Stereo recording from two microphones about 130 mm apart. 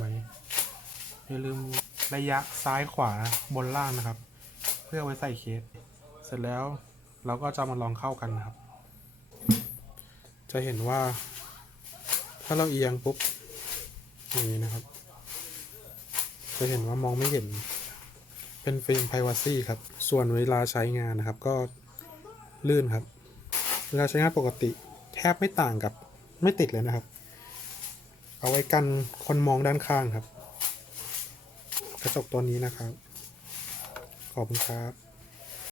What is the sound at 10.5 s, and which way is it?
Speech, 15° left (ahead or behind).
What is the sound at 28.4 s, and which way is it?
Speech, 35° left (ahead or behind).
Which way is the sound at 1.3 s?
15° right (ahead or behind).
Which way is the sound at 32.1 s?
15° left (ahead or behind).